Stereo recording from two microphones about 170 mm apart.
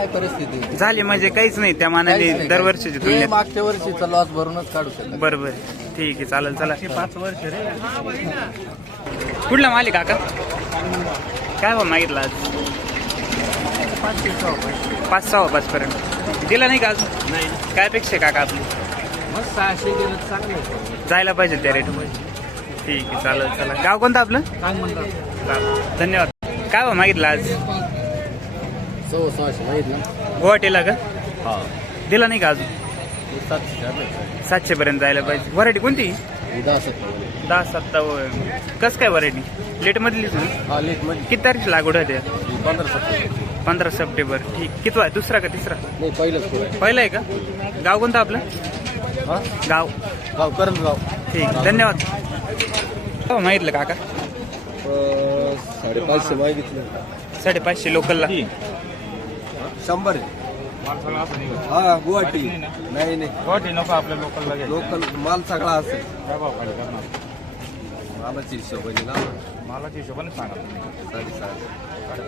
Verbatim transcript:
परिस्थिती झाली म्हणजे काहीच नाही त्या मानाने दरवर्षीची तुलनेत मागच्या वर्षीचा लॉस भरूनच काढू शकतो. बरोबर ठीक आहे चालेल. चला पाच वर्ष रे. कुठला माल आहे काका? काय भाव मागितला आज? पाच सहा पाच पर्यंत दिला नाही का अजून? नाही. काय अपेक्षा आहे काका आपली? सहाशे गेलं चांगले जायला पाहिजे त्या रेटमध्ये. ठीक आहे चालेल. चला गाव कोणतं आपलं? धन्यवाद. काय भाव मागितला आज? सहाशे मागितलं. गुवाहाटीला का? हा. दिला नाही का अजून? सातशे पर्यंत जायला पाहिजे. व्हरायटी कोणती? दहा सत्तावन्न. दहा सत्तावन्न. कसं काय व्हरायटी? लेट मधलीच ना? लेट मध्ये. किती तारीख लागवड आहे? पंधरा सप्टेंबर. पंधरा सप्टेंबर. ठीक. किती आहे? दुसरा का तिसरा? नाही पहिलाच. पहिला आहे का? गाव कोणतं आपलं? गाव गाव करंजगाव. ठीक धन्यवाद. मागितलं काका? साडेपाचशे मागितलं. साडेपाचशे लोकलला. शंभर. हा गुवाहाटी नाही नाही गुवाहाटी नको आपल्या लोकलला. लोकल माल सगळा असेल. मालाची हिशोबाने ना? मालाच्या हिशोबाने सांगा. साडे सहा.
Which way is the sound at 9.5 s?
Centre (ahead or behind).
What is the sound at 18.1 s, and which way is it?
Speech, 5° left (ahead or behind).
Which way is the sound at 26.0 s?
Centre (ahead or behind).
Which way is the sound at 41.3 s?
15° left (ahead or behind).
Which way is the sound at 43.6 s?
10° left (ahead or behind).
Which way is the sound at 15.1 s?
15° left (ahead or behind).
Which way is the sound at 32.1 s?
10° left (ahead or behind).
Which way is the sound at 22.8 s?
10° left (ahead or behind).